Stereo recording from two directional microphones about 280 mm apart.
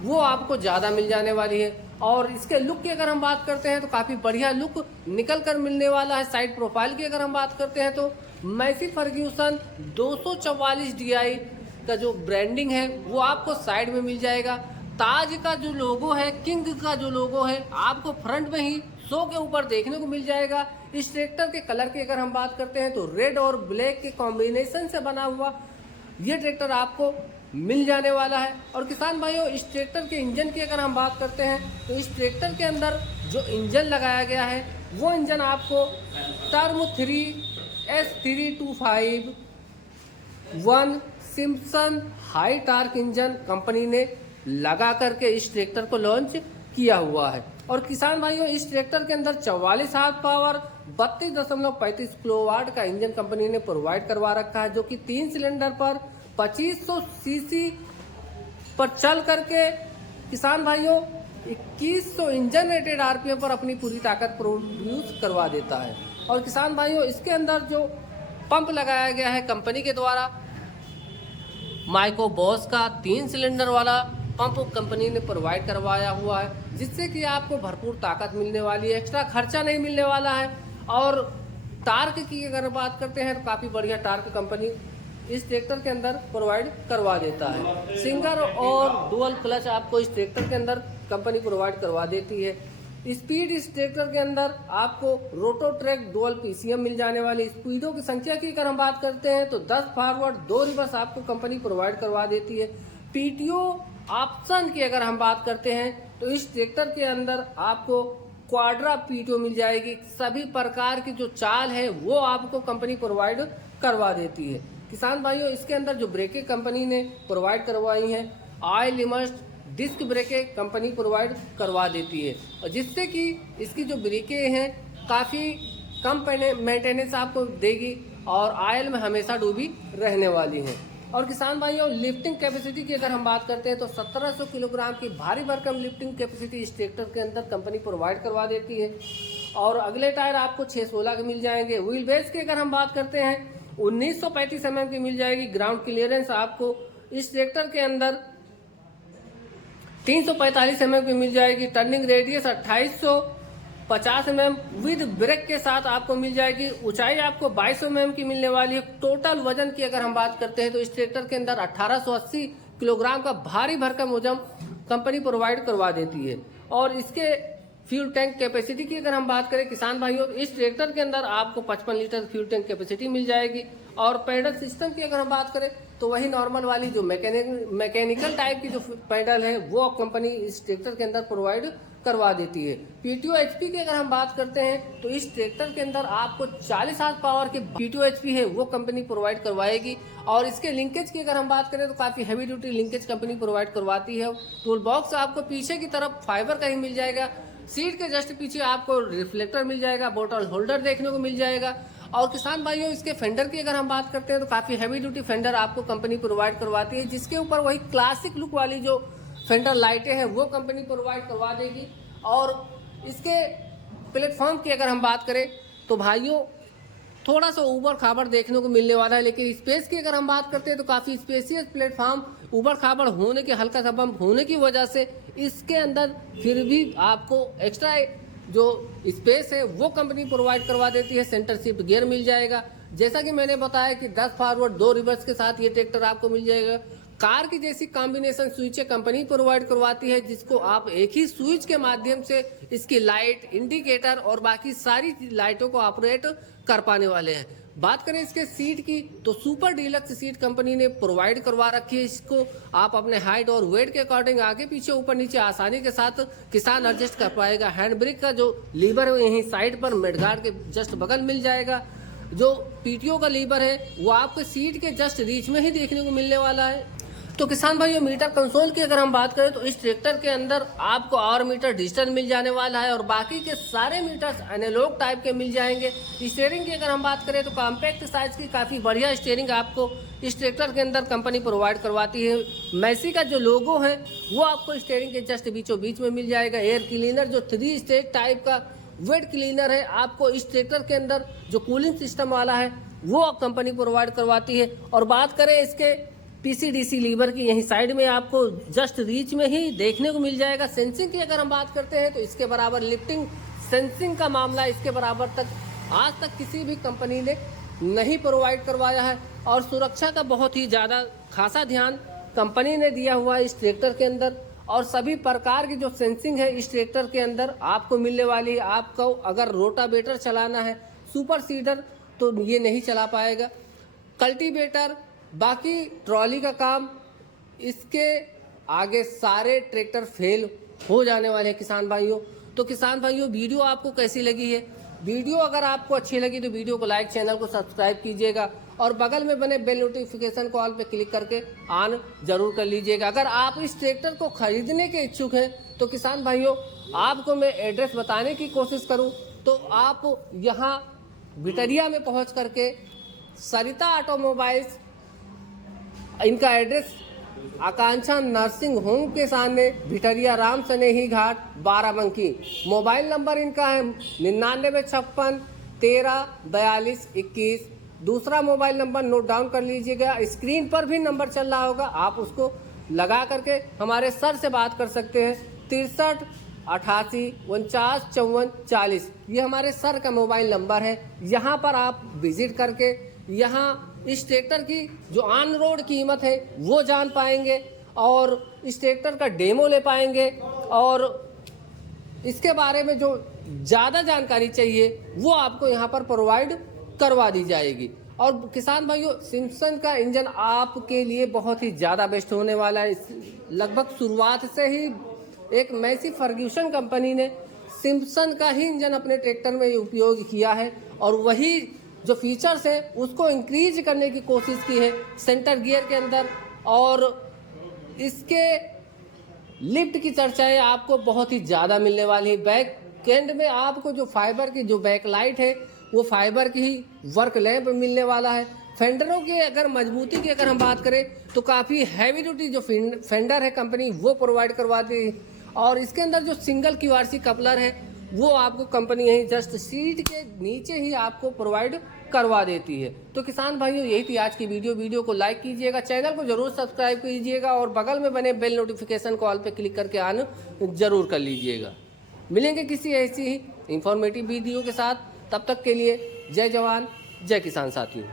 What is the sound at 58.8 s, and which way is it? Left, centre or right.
A woman's voice, centre.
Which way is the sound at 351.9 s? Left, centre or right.
Centre.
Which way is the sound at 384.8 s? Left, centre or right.
Centre.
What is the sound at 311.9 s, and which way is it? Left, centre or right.
A woman's voice, centre.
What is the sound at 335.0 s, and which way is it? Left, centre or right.
A man's voice, centre.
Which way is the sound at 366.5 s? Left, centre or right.
Centre.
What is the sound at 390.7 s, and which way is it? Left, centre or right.
A man's voice, centre.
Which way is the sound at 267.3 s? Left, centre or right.
Centre.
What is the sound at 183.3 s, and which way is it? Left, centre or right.
A woman's voice, centre.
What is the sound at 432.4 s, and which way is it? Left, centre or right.
A man's voice, centre.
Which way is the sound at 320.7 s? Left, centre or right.
Centre.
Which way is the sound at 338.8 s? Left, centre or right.
Centre.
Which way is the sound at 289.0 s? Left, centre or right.
Centre.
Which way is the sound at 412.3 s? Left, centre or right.
Centre.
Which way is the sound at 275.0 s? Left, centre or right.
Centre.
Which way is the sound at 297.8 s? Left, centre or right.
Centre.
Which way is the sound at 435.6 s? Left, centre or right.
Centre.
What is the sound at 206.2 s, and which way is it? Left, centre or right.
A woman's voice, centre.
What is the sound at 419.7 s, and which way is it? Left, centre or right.
A man's voice, centre.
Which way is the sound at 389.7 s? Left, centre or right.
Left.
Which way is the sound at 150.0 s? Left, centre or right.
Centre.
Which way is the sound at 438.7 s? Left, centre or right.
Centre.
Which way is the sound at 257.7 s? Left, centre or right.
Centre.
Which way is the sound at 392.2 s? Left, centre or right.
Centre.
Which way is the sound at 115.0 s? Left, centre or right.
Centre.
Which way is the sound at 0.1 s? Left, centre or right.
Centre.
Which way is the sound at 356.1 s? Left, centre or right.
Centre.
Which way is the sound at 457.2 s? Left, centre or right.
Centre.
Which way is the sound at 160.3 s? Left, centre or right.
Centre.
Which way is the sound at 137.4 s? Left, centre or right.
Centre.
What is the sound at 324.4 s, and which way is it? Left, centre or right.
A man's voice, centre.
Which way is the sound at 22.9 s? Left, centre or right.
Centre.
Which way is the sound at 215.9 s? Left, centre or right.
Centre.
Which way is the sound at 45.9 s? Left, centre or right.
Centre.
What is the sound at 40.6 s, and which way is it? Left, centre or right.
A woman's voice, centre.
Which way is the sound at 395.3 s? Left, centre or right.
Centre.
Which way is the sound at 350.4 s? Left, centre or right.
Centre.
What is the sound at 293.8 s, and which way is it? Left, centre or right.
A man's voice, centre.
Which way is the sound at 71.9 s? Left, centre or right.
Centre.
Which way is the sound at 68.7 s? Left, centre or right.
Centre.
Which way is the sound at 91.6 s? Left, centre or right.
Centre.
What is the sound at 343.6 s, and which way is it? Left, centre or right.
A woman's voice, centre.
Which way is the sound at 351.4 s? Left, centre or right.
Centre.